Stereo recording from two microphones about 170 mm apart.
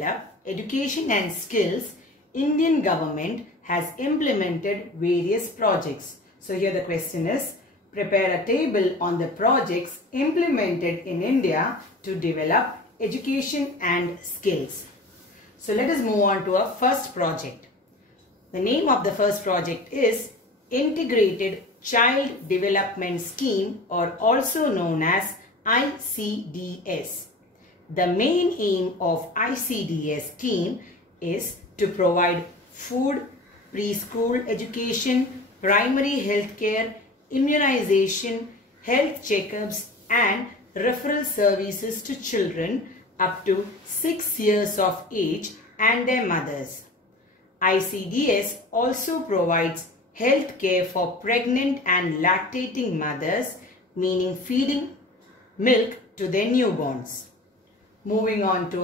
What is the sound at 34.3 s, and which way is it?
A woman's voice, 50° left (ahead or behind).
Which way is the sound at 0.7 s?
50° left (ahead or behind).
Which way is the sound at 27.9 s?
50° left (ahead or behind).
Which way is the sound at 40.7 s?
55° left (ahead or behind).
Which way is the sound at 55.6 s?
50° left (ahead or behind).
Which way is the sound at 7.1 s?
50° left (ahead or behind).